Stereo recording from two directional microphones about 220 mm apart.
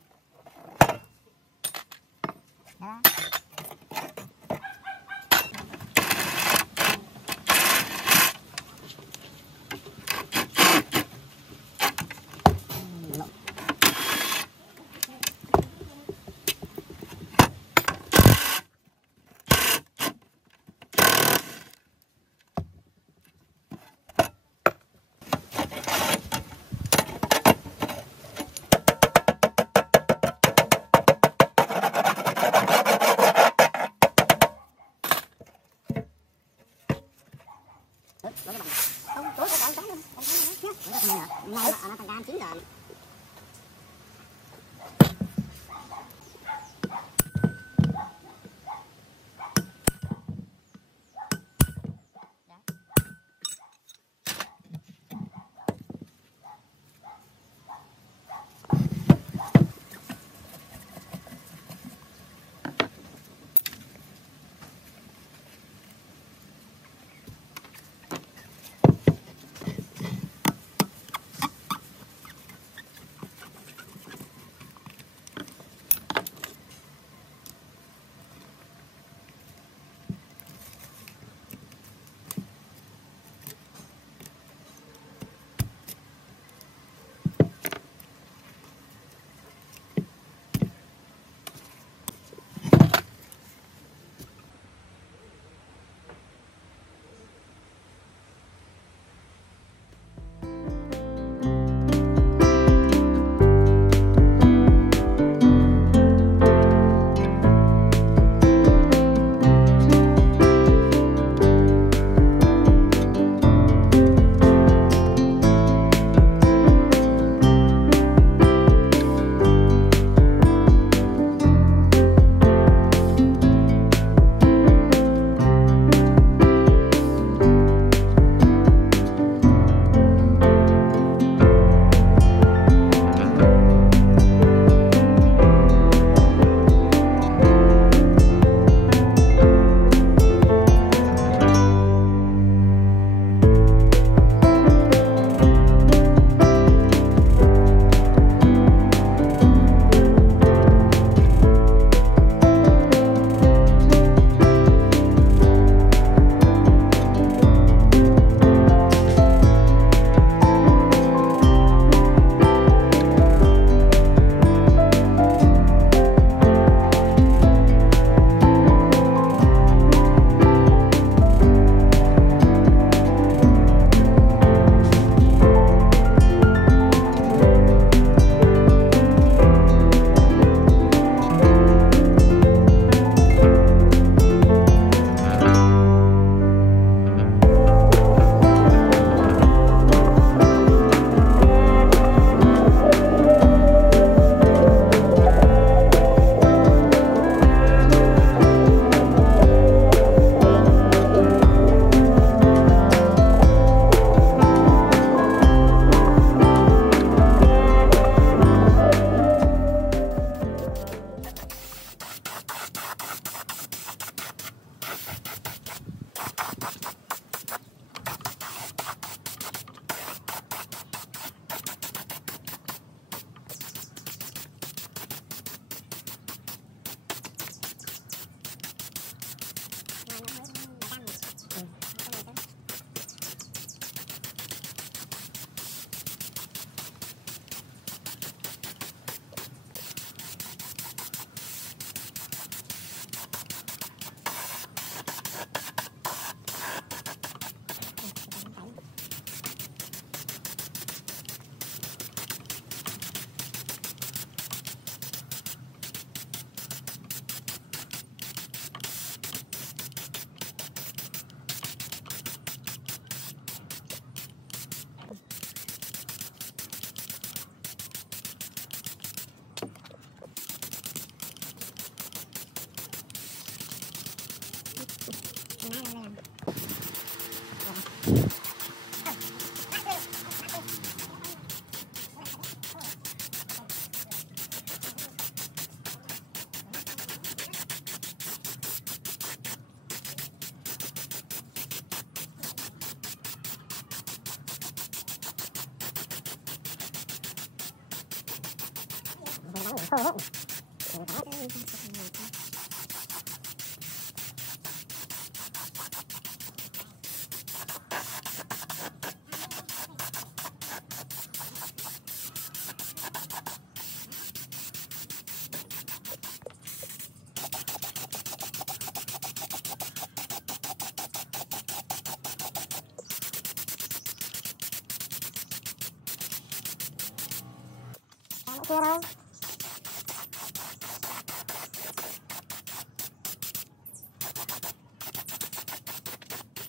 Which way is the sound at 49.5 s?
Centre (ahead or behind).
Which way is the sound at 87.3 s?
Centre (ahead or behind).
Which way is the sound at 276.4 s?
20° right (ahead or behind).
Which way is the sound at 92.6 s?
Centre (ahead or behind).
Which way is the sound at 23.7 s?
Centre (ahead or behind).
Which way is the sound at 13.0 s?
Centre (ahead or behind).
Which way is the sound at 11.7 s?
Centre (ahead or behind).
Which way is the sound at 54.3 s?
5° right (ahead or behind).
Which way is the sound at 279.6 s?
Centre (ahead or behind).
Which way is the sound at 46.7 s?
Centre (ahead or behind).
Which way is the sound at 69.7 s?
Centre (ahead or behind).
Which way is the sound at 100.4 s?
Centre (ahead or behind).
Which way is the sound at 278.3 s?
20° right (ahead or behind).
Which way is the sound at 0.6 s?
Centre (ahead or behind).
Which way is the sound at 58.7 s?
Centre (ahead or behind).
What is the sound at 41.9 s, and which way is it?
Snake, 15° left (ahead or behind).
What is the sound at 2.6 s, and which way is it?
Clink, centre (ahead or behind).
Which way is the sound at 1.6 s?
25° right (ahead or behind).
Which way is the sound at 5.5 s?
Centre (ahead or behind).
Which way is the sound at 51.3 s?
Centre (ahead or behind).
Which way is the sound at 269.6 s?
5° right (ahead or behind).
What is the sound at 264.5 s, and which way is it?
Spray, centre (ahead or behind).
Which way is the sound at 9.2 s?
25° right (ahead or behind).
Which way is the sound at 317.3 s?
Centre (ahead or behind).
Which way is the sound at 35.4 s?
Centre (ahead or behind).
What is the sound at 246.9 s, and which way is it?
Music, centre (ahead or behind).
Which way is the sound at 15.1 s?
5° right (ahead or behind).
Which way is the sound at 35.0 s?
25° right (ahead or behind).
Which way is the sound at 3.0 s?
25° right (ahead or behind).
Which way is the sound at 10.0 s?
Centre (ahead or behind).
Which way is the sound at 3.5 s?
Centre (ahead or behind).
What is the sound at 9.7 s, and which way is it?
Tick-tock, 5° right (ahead or behind).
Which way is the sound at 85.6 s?
5° right (ahead or behind).